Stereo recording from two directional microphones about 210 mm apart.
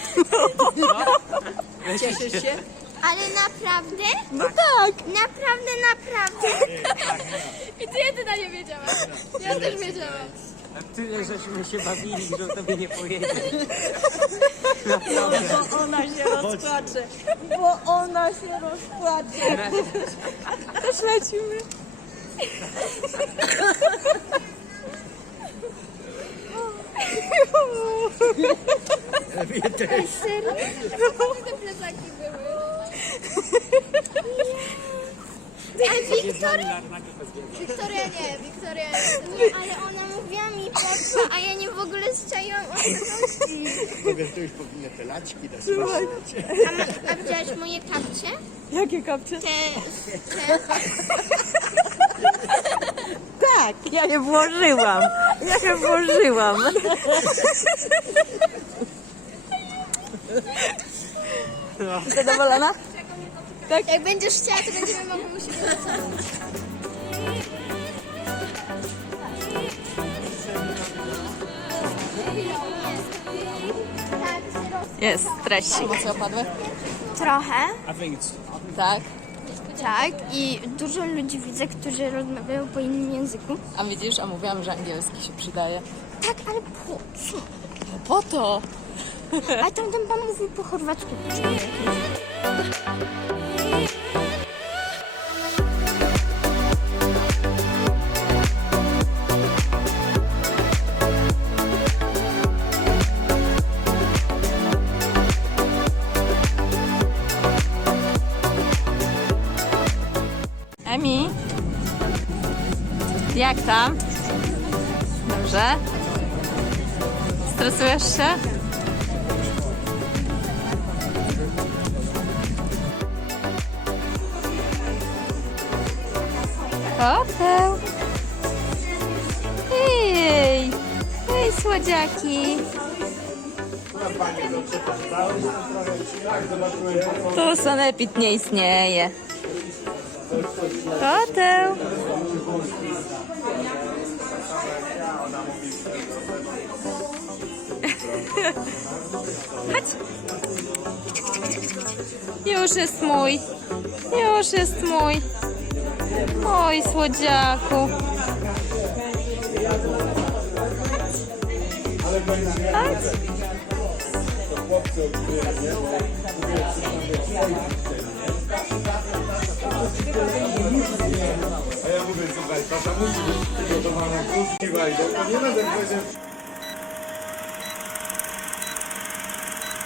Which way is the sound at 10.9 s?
20° left (ahead or behind).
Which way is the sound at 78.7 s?
20° right (ahead or behind).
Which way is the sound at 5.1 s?
10° right (ahead or behind).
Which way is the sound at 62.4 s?
15° left (ahead or behind).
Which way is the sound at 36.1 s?
20° right (ahead or behind).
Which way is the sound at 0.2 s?
10° left (ahead or behind).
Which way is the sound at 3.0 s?
20° right (ahead or behind).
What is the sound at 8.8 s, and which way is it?
Speech, 15° left (ahead or behind).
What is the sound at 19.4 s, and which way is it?
Speech, 5° left (ahead or behind).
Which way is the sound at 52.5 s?
Centre (ahead or behind).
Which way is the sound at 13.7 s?
15° left (ahead or behind).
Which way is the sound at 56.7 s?
20° left (ahead or behind).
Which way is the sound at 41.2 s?
25° right (ahead or behind).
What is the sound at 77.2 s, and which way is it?
A woman's voice, 10° left (ahead or behind).